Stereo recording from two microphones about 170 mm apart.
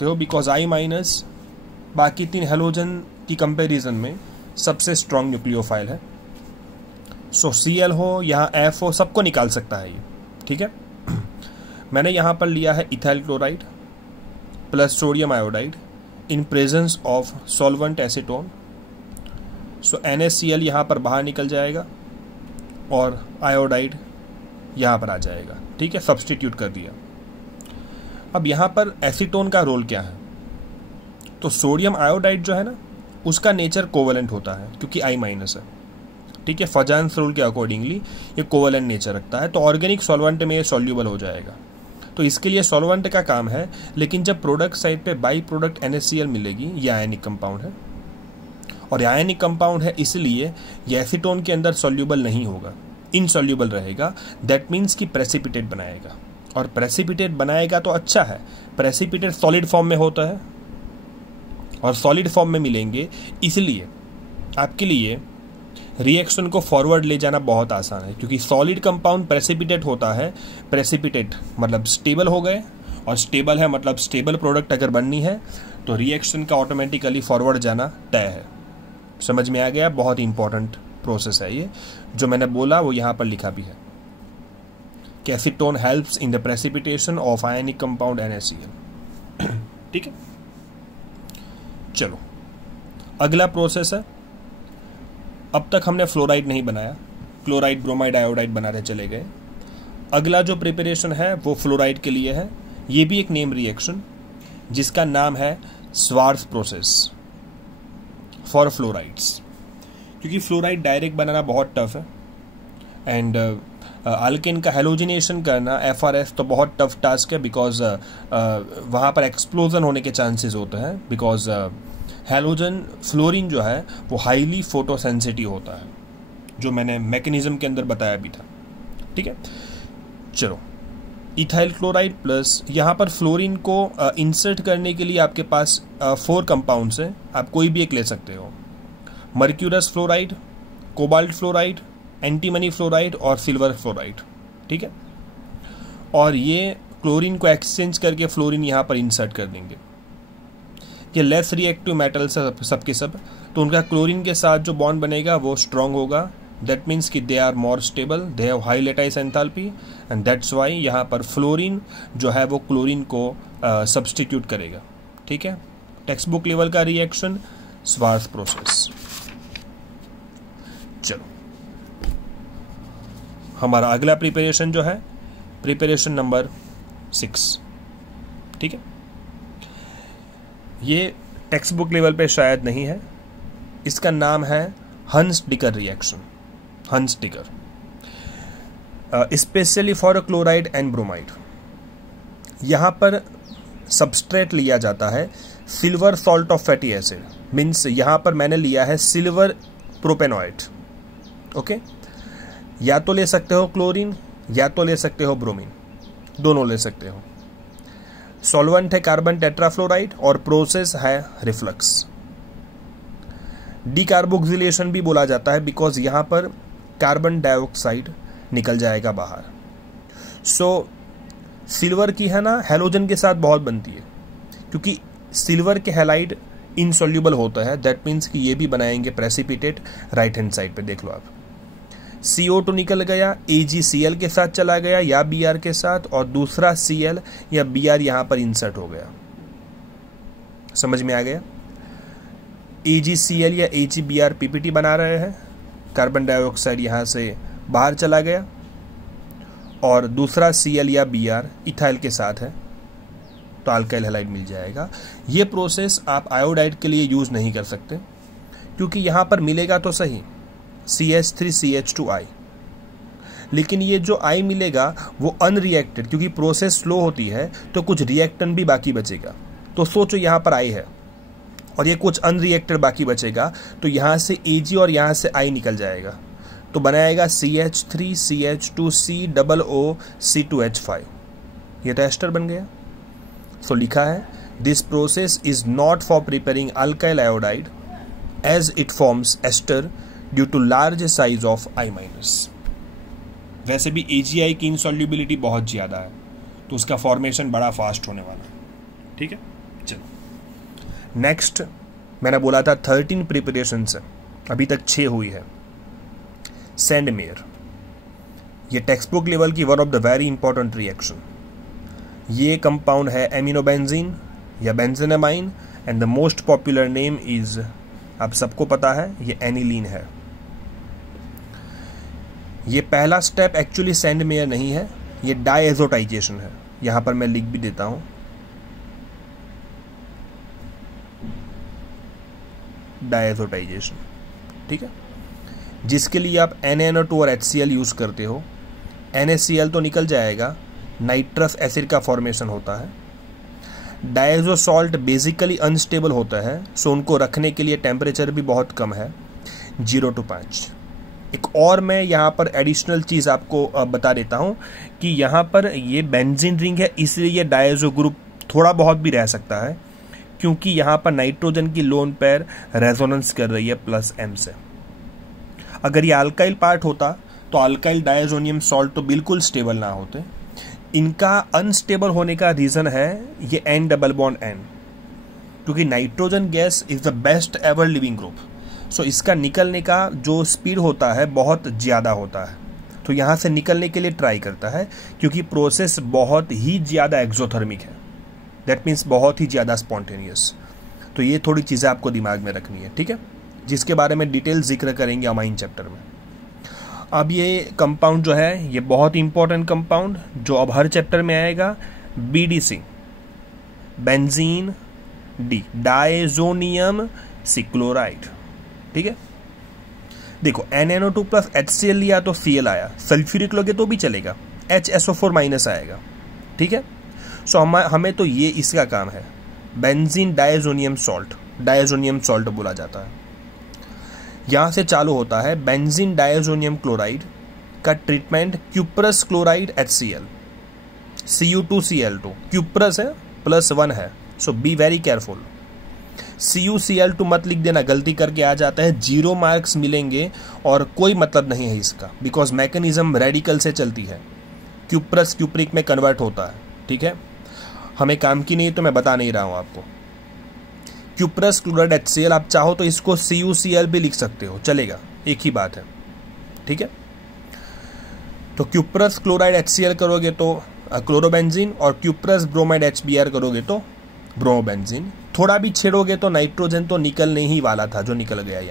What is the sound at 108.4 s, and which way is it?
A man's voice, 30° right (ahead or behind).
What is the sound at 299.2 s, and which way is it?
Speech, 55° right (ahead or behind).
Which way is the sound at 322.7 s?
20° right (ahead or behind).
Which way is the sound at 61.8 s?
30° right (ahead or behind).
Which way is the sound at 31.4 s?
25° right (ahead or behind).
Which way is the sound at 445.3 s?
20° right (ahead or behind).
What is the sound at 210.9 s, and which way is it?
Speech, 20° right (ahead or behind).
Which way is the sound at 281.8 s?
20° right (ahead or behind).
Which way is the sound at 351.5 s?
20° right (ahead or behind).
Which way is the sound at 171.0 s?
20° right (ahead or behind).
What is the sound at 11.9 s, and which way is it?
Speech, 30° right (ahead or behind).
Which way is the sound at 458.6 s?
20° right (ahead or behind).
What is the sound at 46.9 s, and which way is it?
Speech, 30° right (ahead or behind).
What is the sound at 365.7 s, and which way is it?
Speech, 15° right (ahead or behind).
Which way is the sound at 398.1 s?
5° right (ahead or behind).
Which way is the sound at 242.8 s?
20° right (ahead or behind).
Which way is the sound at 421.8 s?
20° right (ahead or behind).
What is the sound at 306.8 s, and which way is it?
Speech, 20° right (ahead or behind).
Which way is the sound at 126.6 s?
40° right (ahead or behind).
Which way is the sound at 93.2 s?
30° right (ahead or behind).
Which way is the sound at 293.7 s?
35° right (ahead or behind).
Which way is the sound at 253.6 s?
20° right (ahead or behind).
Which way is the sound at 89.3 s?
40° right (ahead or behind).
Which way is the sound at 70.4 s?
30° right (ahead or behind).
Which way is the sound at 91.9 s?
25° right (ahead or behind).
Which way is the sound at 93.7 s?
30° right (ahead or behind).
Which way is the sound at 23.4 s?
30° right (ahead or behind).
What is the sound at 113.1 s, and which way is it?
A man's voice, 35° right (ahead or behind).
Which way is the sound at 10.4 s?
25° right (ahead or behind).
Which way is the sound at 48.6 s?
25° right (ahead or behind).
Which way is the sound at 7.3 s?
25° right (ahead or behind).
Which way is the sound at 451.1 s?
20° right (ahead or behind).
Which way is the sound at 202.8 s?
20° right (ahead or behind).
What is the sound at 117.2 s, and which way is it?
Speech, 25° right (ahead or behind).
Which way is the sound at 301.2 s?
15° right (ahead or behind).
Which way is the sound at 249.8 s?
15° right (ahead or behind).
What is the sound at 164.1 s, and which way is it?
A man's voice, 30° right (ahead or behind).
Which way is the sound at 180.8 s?
25° right (ahead or behind).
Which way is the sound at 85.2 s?
30° right (ahead or behind).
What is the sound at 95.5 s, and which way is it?
A man's voice, 30° right (ahead or behind).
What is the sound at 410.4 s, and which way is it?
Speech, 15° right (ahead or behind).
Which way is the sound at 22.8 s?
25° right (ahead or behind).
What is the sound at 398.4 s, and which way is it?
Speech, 10° right (ahead or behind).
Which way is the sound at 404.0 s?
15° right (ahead or behind).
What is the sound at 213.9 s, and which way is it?
Speech, 20° right (ahead or behind).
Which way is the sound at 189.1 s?
15° right (ahead or behind).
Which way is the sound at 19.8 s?
30° right (ahead or behind).